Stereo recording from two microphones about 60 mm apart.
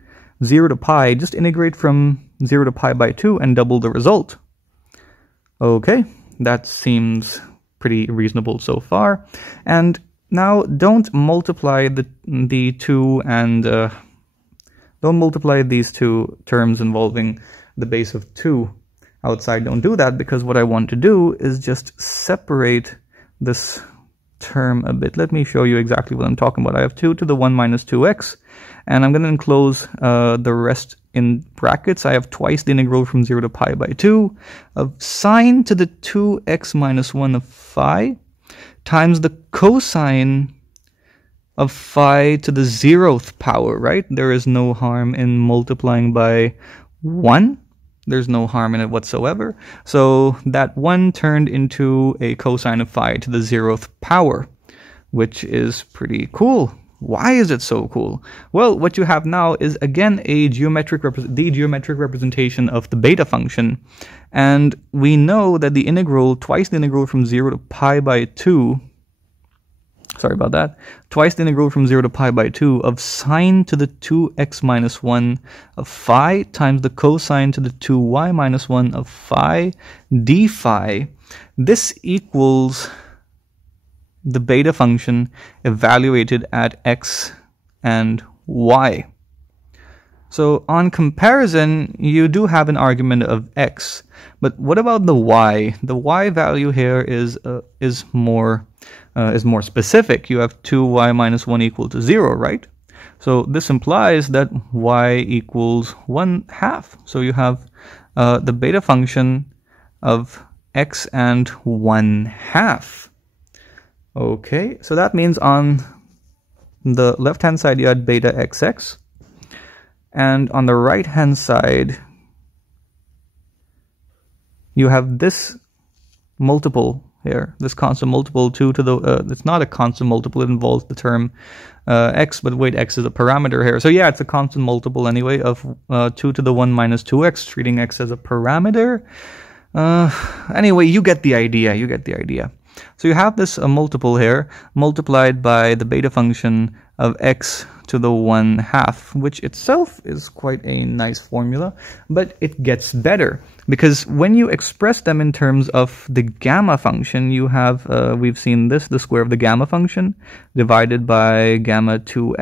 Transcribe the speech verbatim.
zero to pi, just integrate from zero to pi by two and double the result. Okay, that seems pretty reasonable so far. And now don't multiply the, the two and uh, don't multiply these two terms involving the base of two outside. Don't do that, because what I want to do is just separate this term a bit. Let me show you exactly what I'm talking about. I have two to the one minus two x, and I'm going to enclose uh, the rest in brackets. I have twice the integral from zero to pi by two of sine to the two x minus one of phi times the cosine of phi to the zeroth power, right? There is no harm in multiplying by one. There's no harm in it whatsoever. So that one turned into a cosine of phi to the zeroth power, which is pretty cool. Why is it so cool? Well, what you have now is, again, a geometric the geometric representation of the beta function. And we know that the integral, twice the integral from zero to pi by two, sorry about that, twice the integral from zero to pi by two of sine to the two x minus one of phi times the cosine to the two y minus one of phi d phi. This equals the beta function evaluated at x and y. So on comparison, you do have an argument of x, but what about the y? The y value here is uh, is more uh, is more specific. You have two y minus one equal to zero, right? So this implies that y equals one half. So you have uh, the beta function of x and one half. Okay, so that means on the left-hand side you had beta xx, and on the right-hand side you have this multiple here, this constant multiple two to the, uh, it's not a constant multiple, it involves the term uh, x, but wait, x is a parameter here. So yeah, it's a constant multiple anyway of uh, two to the one minus two x, treating x as a parameter. Uh, anyway, you get the idea, you get the idea. So you have this uh, multiple here multiplied by the beta function of x to the one half, which itself is quite a nice formula, but it gets better because when you express them in terms of the gamma function, you have, uh, we've seen this, the square of the gamma function divided by gamma two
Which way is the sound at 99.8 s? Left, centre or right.
Centre.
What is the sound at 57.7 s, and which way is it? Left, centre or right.
Speech, centre.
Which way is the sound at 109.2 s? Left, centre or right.
Centre.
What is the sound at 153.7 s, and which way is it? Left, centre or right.
Speech, centre.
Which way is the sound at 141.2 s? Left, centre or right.
Centre.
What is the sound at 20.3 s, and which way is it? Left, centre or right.
Speech, left.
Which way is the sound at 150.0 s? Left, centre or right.
Left.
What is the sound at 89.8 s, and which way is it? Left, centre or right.
Speech, centre.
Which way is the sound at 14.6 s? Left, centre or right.
Left.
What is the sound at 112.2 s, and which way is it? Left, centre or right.
Speech, left.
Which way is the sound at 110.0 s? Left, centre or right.
Centre.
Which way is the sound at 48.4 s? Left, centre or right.
Centre.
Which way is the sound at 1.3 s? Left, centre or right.
Left.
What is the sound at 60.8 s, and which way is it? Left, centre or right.
A man's voice, left.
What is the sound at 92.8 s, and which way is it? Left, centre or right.
Speech, centre.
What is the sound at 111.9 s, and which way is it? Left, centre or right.
Speech, centre.